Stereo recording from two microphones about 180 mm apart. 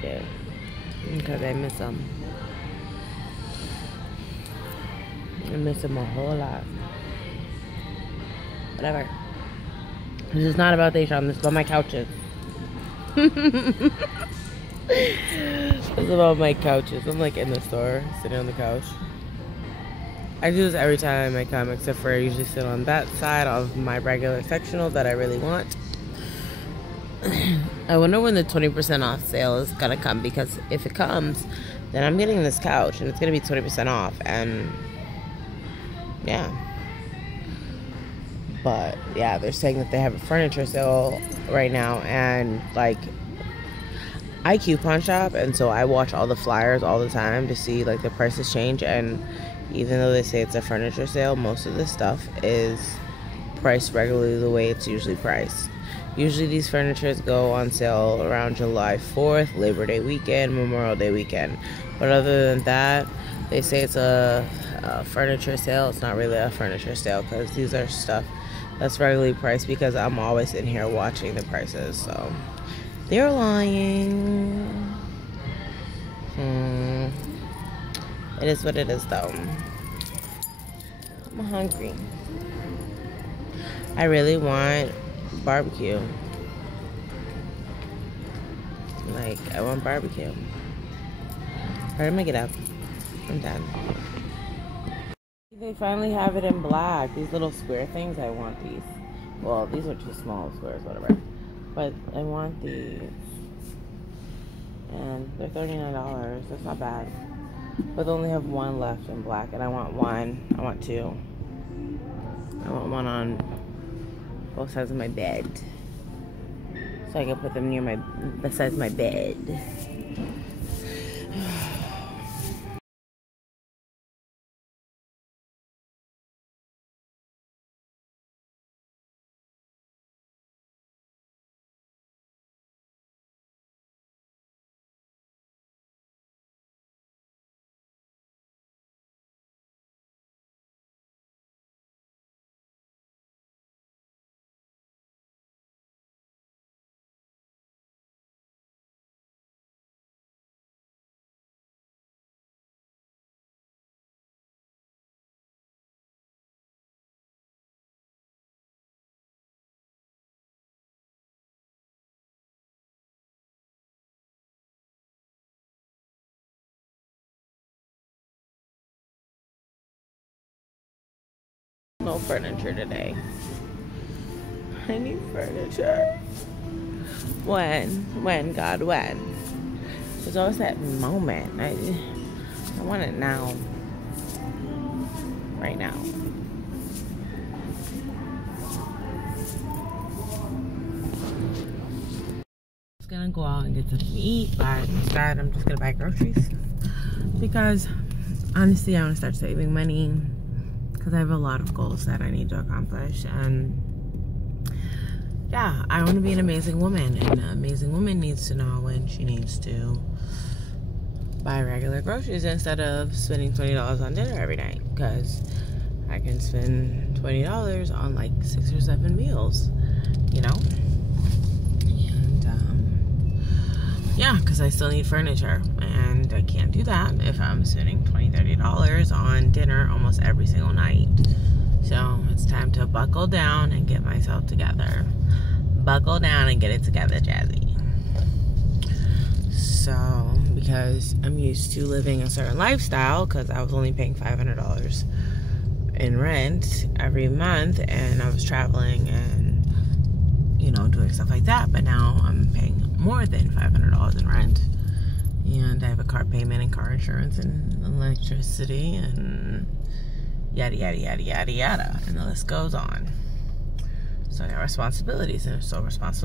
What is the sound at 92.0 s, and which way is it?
Speech, 5° left (ahead or behind).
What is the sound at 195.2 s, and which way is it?
Speech, 5° right (ahead or behind).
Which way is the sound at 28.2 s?
Centre (ahead or behind).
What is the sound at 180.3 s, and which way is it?
Speech, 20° left (ahead or behind).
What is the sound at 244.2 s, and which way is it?
Speech, 5° right (ahead or behind).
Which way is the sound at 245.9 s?
5° right (ahead or behind).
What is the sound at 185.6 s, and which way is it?
Speech, 15° left (ahead or behind).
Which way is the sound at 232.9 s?
5° right (ahead or behind).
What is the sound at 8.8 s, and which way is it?
Speech, 15° left (ahead or behind).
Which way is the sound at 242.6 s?
5° right (ahead or behind).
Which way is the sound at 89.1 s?
10° left (ahead or behind).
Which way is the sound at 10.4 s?
5° right (ahead or behind).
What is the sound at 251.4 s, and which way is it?
Speech, 5° right (ahead or behind).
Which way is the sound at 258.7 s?
5° right (ahead or behind).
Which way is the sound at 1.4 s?
5° left (ahead or behind).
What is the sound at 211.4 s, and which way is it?
Speech, 5° right (ahead or behind).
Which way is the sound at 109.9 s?
5° right (ahead or behind).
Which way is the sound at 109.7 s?
15° right (ahead or behind).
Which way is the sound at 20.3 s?
Centre (ahead or behind).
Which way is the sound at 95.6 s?
20° right (ahead or behind).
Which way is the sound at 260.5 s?
5° right (ahead or behind).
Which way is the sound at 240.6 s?
10° right (ahead or behind).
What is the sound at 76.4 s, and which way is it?
Vehicle, centre (ahead or behind).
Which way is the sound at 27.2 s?
15° left (ahead or behind).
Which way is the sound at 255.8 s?
5° right (ahead or behind).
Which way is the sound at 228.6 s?
5° right (ahead or behind).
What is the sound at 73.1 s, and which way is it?
Speech, centre (ahead or behind).